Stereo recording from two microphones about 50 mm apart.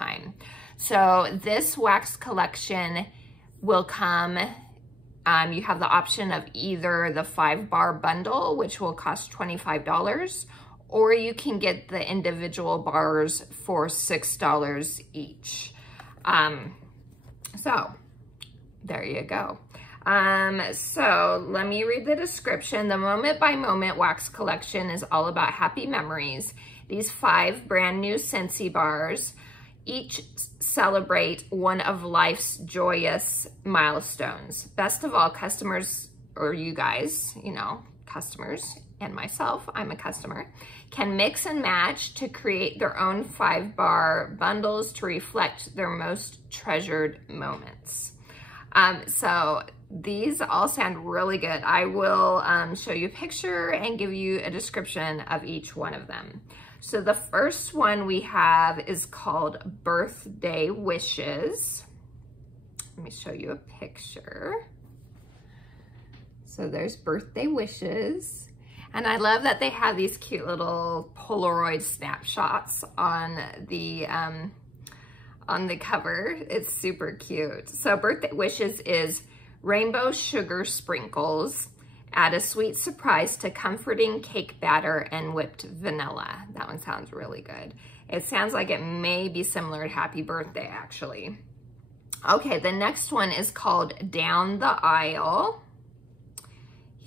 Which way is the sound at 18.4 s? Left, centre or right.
Centre.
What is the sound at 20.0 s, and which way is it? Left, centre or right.
A woman's voice, left.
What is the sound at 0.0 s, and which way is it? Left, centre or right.
A woman's voice, left.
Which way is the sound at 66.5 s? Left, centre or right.
Right.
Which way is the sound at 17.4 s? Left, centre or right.
Left.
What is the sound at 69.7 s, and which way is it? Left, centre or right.
A woman's voice, left.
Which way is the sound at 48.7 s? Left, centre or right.
Left.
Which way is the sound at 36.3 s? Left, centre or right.
Centre.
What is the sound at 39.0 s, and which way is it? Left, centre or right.
A woman's voice, left.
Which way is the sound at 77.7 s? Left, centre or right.
Left.